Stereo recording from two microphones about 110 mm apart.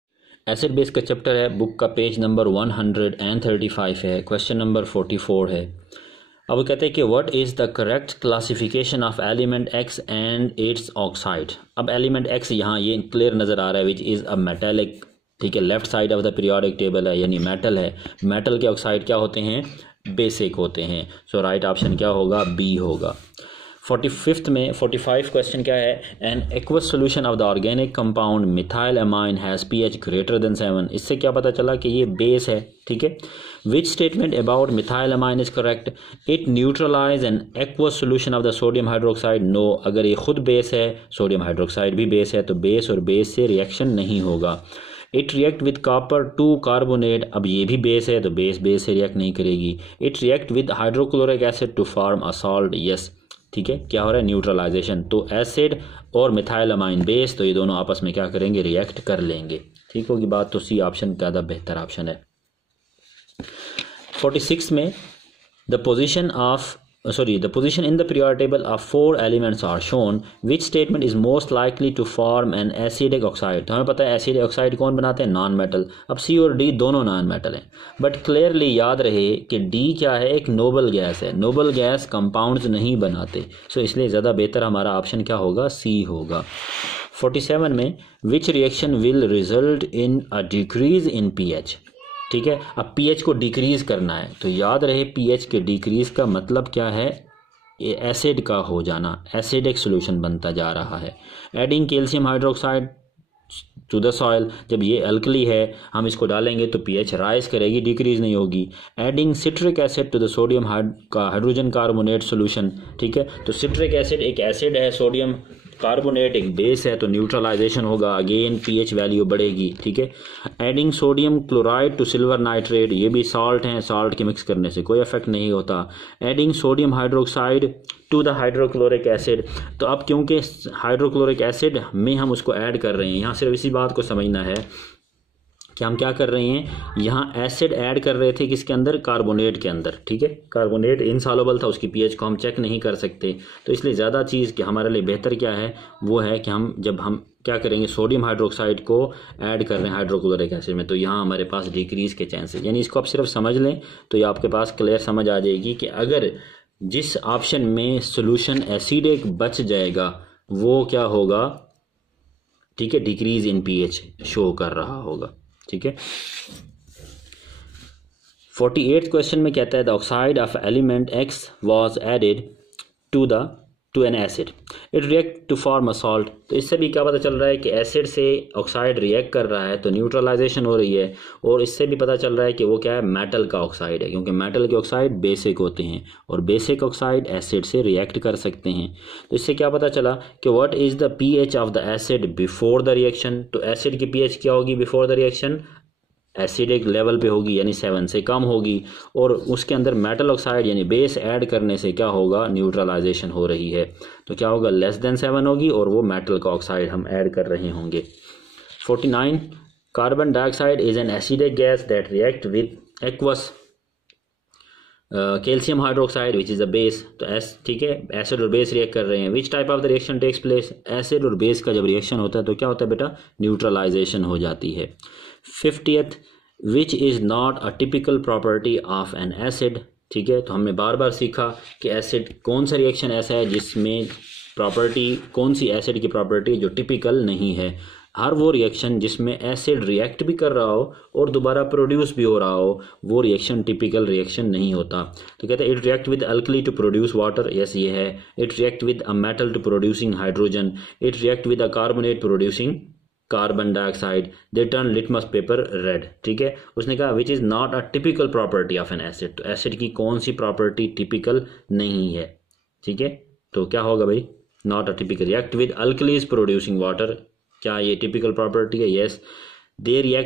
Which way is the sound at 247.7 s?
40° left (ahead or behind).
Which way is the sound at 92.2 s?
60° left (ahead or behind).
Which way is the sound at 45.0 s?
65° left (ahead or behind).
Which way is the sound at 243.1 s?
50° left (ahead or behind).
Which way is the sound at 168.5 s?
50° left (ahead or behind).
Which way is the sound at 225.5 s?
55° left (ahead or behind).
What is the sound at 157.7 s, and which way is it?
Speech, 45° left (ahead or behind).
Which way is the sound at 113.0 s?
45° left (ahead or behind).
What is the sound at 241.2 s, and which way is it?
Speech, 25° left (ahead or behind).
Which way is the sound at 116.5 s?
40° left (ahead or behind).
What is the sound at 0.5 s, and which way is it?
Speech, 50° left (ahead or behind).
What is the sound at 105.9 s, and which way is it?
Speech, 35° left (ahead or behind).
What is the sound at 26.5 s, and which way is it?
Speech, 40° left (ahead or behind).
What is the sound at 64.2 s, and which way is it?
Speech, 60° left (ahead or behind).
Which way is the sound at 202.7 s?
40° left (ahead or behind).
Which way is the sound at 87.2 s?
65° left (ahead or behind).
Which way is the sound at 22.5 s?
50° left (ahead or behind).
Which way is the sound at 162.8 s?
35° left (ahead or behind).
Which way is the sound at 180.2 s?
30° left (ahead or behind).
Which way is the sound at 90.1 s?
55° left (ahead or behind).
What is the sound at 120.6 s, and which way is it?
Speech, 50° left (ahead or behind).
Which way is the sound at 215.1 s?
40° left (ahead or behind).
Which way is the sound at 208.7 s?
50° left (ahead or behind).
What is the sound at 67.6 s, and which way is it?
Speech, 65° left (ahead or behind).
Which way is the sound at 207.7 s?
40° left (ahead or behind).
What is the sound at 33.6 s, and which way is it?
Speech, 55° left (ahead or behind).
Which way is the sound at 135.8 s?
45° left (ahead or behind).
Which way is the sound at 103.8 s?
55° left (ahead or behind).